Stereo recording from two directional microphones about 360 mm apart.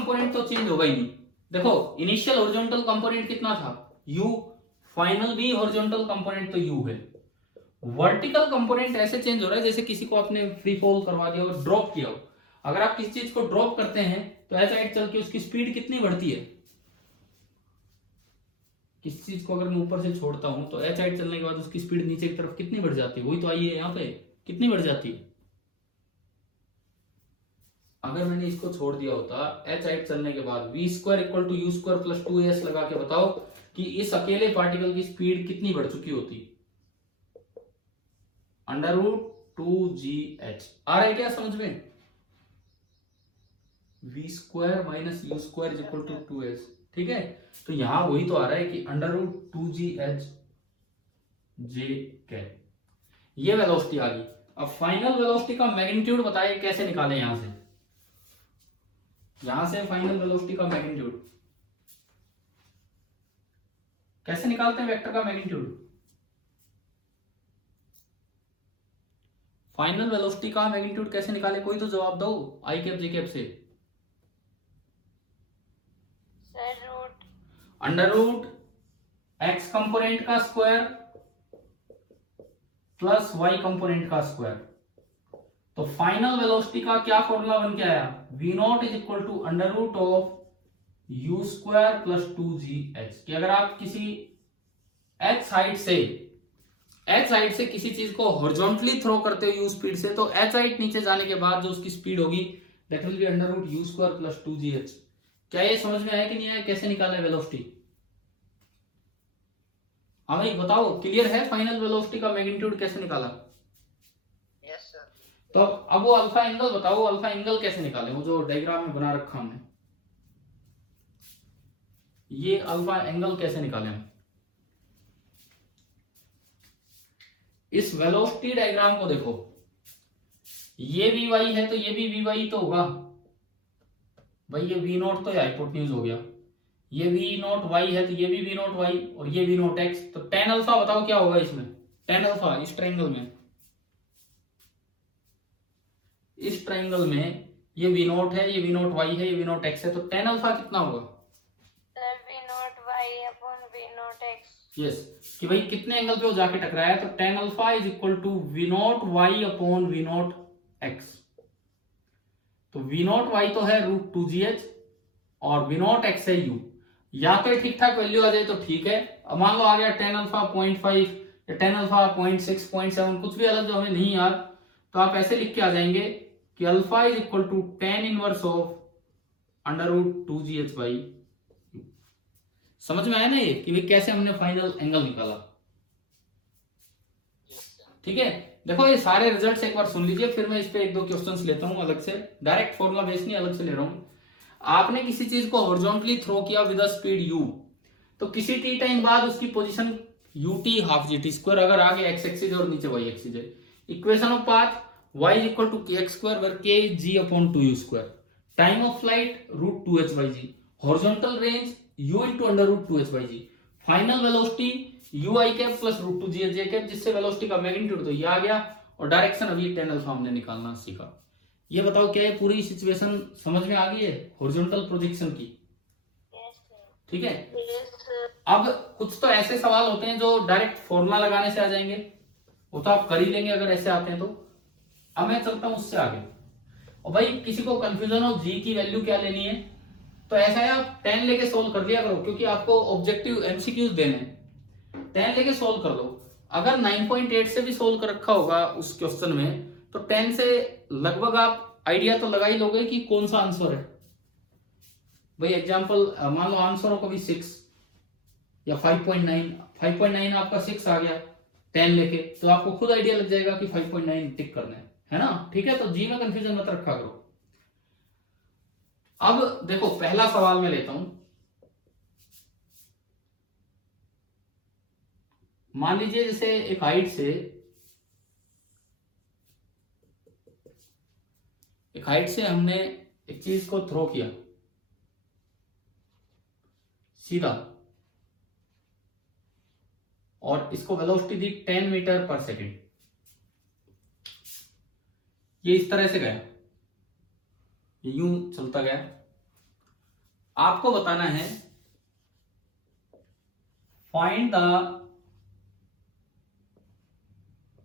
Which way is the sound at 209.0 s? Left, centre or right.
Left.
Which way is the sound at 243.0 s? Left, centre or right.
Centre.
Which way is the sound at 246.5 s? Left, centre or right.
Centre.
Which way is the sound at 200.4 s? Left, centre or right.
Centre.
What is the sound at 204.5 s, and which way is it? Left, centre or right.
Speech, centre.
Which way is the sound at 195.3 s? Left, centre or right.
Centre.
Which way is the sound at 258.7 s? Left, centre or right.
Left.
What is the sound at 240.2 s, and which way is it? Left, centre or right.
Speech, centre.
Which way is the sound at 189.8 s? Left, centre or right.
Centre.